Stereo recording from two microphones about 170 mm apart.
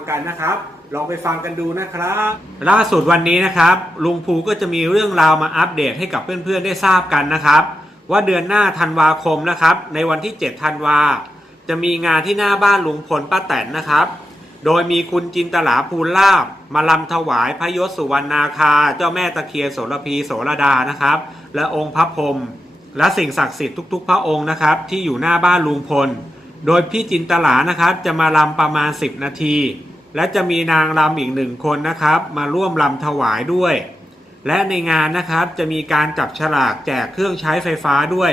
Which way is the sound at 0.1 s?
15° right (ahead or behind).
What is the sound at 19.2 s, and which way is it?
Speech, centre (ahead or behind).